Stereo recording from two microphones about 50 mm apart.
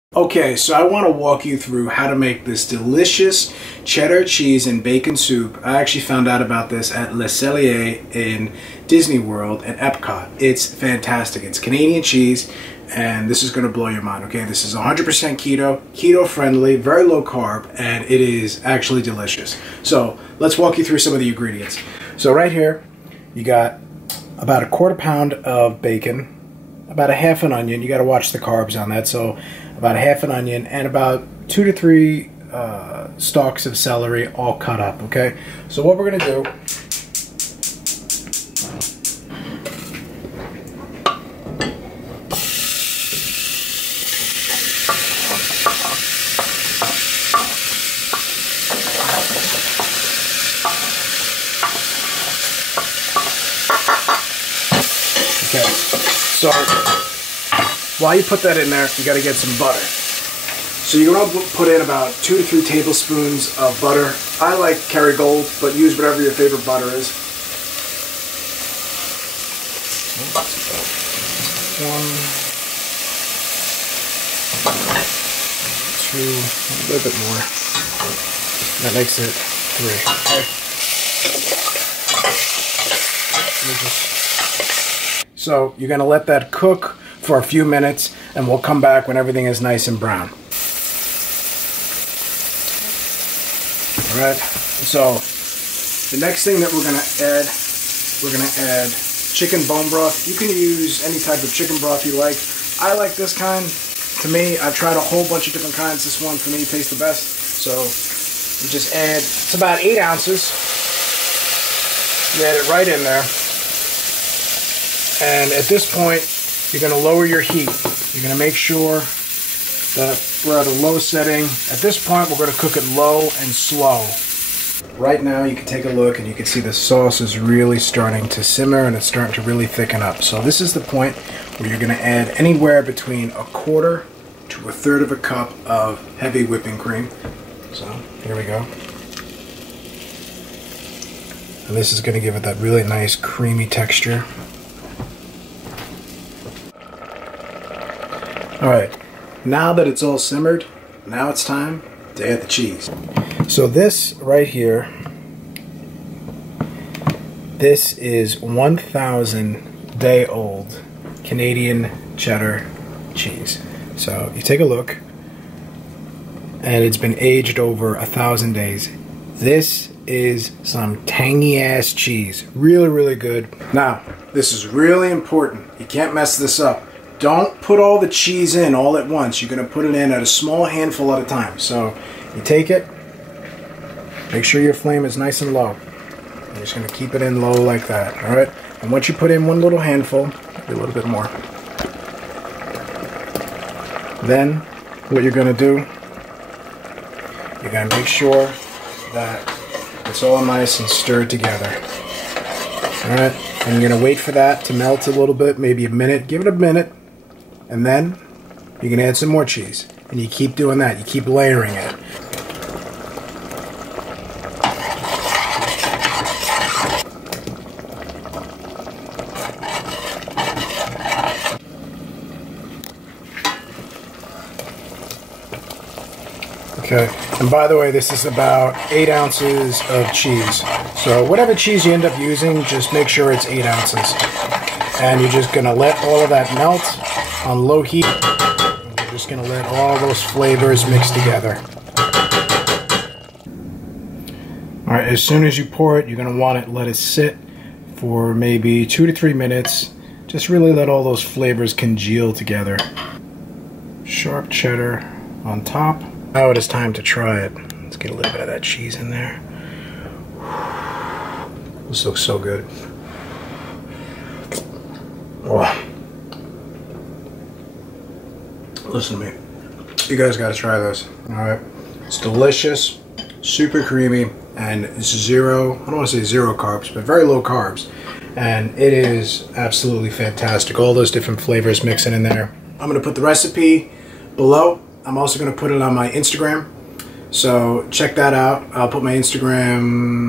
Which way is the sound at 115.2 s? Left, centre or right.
Centre.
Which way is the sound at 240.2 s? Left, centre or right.
Centre.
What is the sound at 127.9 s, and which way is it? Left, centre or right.
Speech, centre.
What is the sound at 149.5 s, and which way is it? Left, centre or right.
Speech, right.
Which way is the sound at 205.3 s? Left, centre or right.
Right.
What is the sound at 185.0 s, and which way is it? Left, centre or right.
Speech, right.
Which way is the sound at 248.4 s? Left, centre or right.
Left.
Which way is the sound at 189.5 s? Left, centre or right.
Right.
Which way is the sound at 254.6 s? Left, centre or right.
Centre.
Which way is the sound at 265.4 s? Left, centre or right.
Centre.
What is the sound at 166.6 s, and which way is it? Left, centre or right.
Speech, right.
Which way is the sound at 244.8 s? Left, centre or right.
Centre.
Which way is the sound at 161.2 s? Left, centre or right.
Right.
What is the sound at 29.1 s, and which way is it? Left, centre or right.
Speech, centre.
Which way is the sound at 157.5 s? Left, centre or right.
Right.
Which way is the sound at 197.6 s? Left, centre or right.
Centre.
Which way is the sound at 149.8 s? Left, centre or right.
Centre.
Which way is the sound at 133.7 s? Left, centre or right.
Centre.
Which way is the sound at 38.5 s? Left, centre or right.
Centre.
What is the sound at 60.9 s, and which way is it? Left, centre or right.
Speech, centre.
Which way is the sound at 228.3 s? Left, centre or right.
Centre.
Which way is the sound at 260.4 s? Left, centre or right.
Centre.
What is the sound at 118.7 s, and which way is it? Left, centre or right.
Frying, centre.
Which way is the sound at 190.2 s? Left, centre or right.
Centre.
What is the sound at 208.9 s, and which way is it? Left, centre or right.
Speech, right.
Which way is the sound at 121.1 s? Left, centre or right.
Centre.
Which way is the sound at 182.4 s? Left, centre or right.
Centre.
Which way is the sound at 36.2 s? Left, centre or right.
Centre.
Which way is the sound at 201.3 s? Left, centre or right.
Centre.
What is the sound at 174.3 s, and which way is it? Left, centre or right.
Speech, centre.